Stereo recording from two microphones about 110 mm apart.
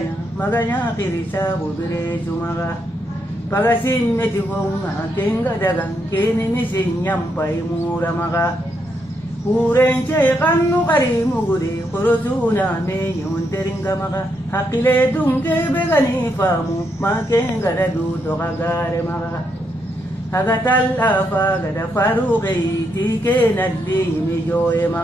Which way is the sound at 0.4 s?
20° left (ahead or behind).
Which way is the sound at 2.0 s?
20° left (ahead or behind).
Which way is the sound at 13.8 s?
25° left (ahead or behind).